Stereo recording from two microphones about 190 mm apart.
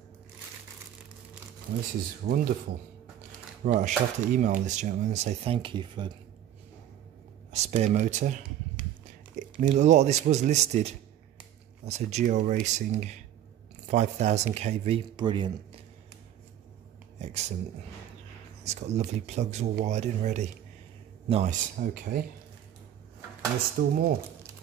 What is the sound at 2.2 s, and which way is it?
Speech, 50° right (ahead or behind).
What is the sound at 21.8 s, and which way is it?
Speech, 45° right (ahead or behind).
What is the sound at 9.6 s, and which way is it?
Speech, 40° right (ahead or behind).